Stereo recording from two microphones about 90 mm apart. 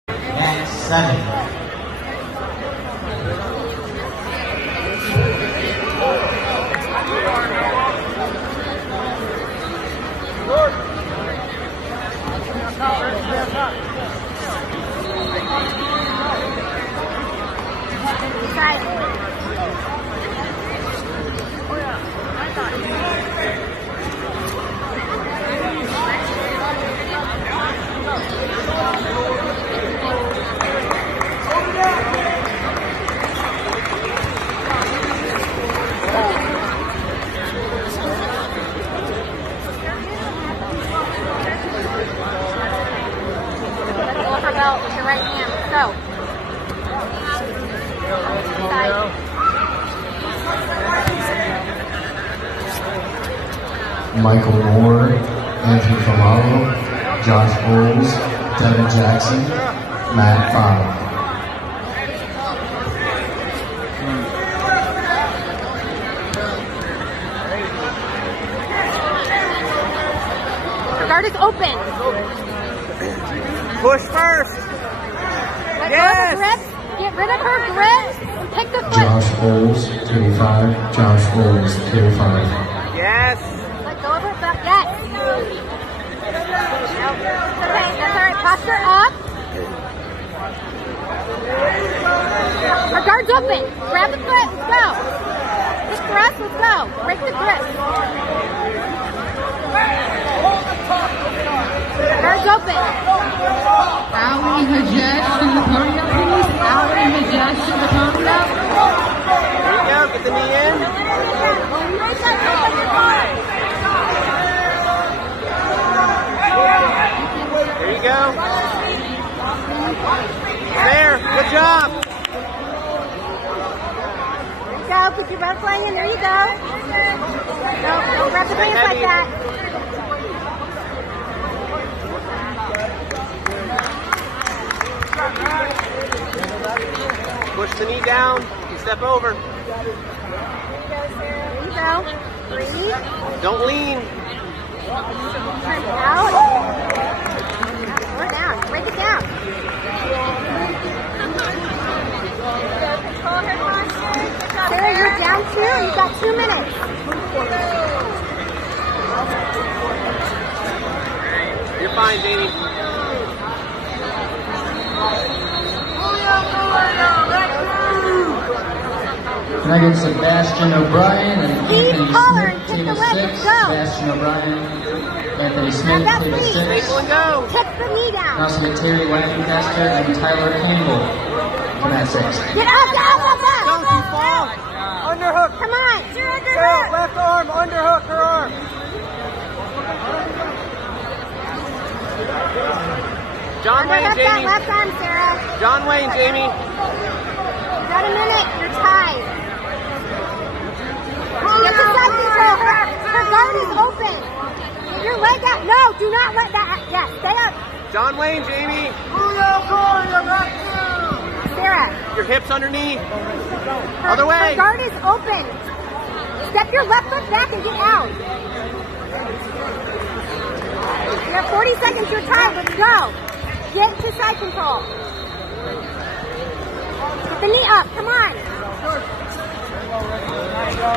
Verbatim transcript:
and seven. Belt with your right hand. Go. Michael Moore, Andrew Cavallo, Josh Bowles, Devin Jackson, Matt Fowler. Guard is open. Push first. Let yes. Grip. Get rid of her grip. Pick the foot. Josh Bowles, twenty-five. Josh Bowles, twenty-five. Yes. Let go of her back. Yes. Okay, that's all right. Posture up. Her guard's open. Grab the foot. Let's go. Just thrust. Let's go. Break the grip. Guard's open. Ali Hajesh to the podium, please. Ali Hajesh to the podium. There you go. Get the knee in. There you go. There. Good job. There you go. Put your breath line in. There you go. No, don't grab the hands like that. Push the knee down. You step over. There you go. Breathe. Don't lean. Turn out. Or down. Break it down. Control her posture. Sarah, you're down two. You've got two minutes. You're fine, Jamie. Can I get Sebastian O'Brien and Anthony Smith, table six? Sebastian O'Brien, Anthony Smith, table six. Kick the knee down. And also get Terry Lancaster and Tyler Campbell from that six. Get up, get up, up, up. Don't you fall. Underhook. Come on. Go, left arm, underhook her arm. John Wayne, Jamie. Left arm, Sarah. John Wayne, Jamie. You got a minute. You're tied. Get the side control. Her, her guard is open. Get your leg out. No, do not let that. Yes, stay up. John Wayne, Jamie. Sarah. Your hips underneath. Her, Other way. Her guard is open. Step your left foot back and get out. You have forty seconds. You're tied. Let's go. Get to side control. Get the knee up. Come on.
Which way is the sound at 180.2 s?
50° left (ahead or behind).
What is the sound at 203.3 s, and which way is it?
Speech, 35° right (ahead or behind).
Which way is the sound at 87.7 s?
20° right (ahead or behind).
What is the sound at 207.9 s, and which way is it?
A man's voice, 35° right (ahead or behind).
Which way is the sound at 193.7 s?
55° right (ahead or behind).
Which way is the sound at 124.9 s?
25° right (ahead or behind).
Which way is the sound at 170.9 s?
50° left (ahead or behind).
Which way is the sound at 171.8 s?
35° right (ahead or behind).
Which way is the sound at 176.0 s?
35° right (ahead or behind).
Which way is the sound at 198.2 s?
35° right (ahead or behind).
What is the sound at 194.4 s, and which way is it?
Speech, 35° right (ahead or behind).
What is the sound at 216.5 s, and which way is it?
Speech, 25° right (ahead or behind).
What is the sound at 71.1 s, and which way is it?
Speech, 15° right (ahead or behind).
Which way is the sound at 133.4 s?
20° left (ahead or behind).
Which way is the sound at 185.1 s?
25° right (ahead or behind).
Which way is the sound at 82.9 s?
30° right (ahead or behind).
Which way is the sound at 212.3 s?
45° right (ahead or behind).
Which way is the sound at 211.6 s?
25° right (ahead or behind).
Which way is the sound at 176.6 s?
55° right (ahead or behind).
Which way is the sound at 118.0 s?
45° right (ahead or behind).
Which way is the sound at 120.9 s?
50° right (ahead or behind).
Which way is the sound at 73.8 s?
30° right (ahead or behind).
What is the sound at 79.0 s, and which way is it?
Speech, 45° left (ahead or behind).